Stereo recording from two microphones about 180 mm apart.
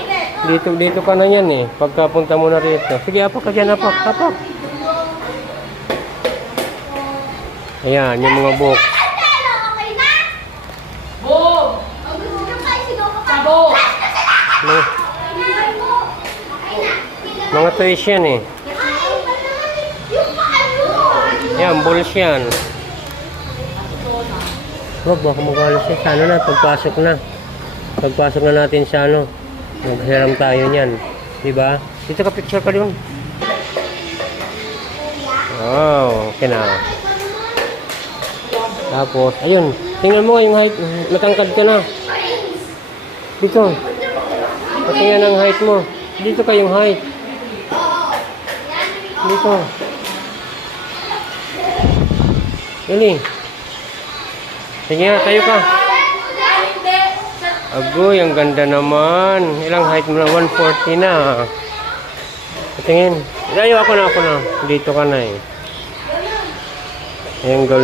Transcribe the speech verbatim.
Dito, dito ka na yan eh. Pagkapunta mo na rito. Sige, apak ka dyan, apak, apak. Ayan, yung mga book. Mga, mga toys yan eh. Yan, balls yan. Huwag, baka magalis siya. Sana na, pagpasok na. Pagpasok na natin sa ano. Maghiram tayo niyan. Diba? Dito ka, picture ka doon. Wow, okay na. Tapos, ayun. Tingnan mo yung height. Matangkad ka na. Dito. Patingnan ang height mo. Dito ka yung height. Dito. Dali. Sige nga, tayo ka. Agoy, ang ganda naman. Ilang height mo na? one forty na. Patingin. Tayo, ako na, ako na. Dito ka na eh. Ayan,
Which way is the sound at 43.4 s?
20° left (ahead or behind).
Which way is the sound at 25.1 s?
45° left (ahead or behind).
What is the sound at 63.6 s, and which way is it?
Speech, 5° left (ahead or behind).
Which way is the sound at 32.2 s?
Centre (ahead or behind).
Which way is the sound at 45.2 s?
20° left (ahead or behind).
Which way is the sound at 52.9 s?
20° left (ahead or behind).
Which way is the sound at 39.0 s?
20° left (ahead or behind).